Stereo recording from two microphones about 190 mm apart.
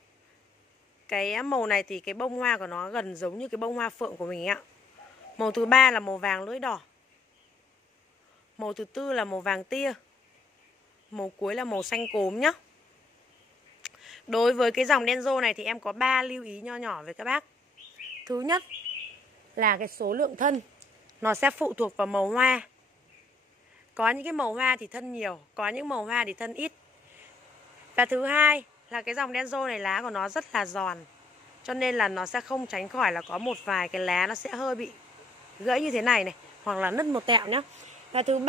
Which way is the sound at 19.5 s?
50° right (ahead or behind).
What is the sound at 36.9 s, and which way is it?
Speech, 15° right (ahead or behind).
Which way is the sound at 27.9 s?
10° right (ahead or behind).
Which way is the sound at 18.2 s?
20° right (ahead or behind).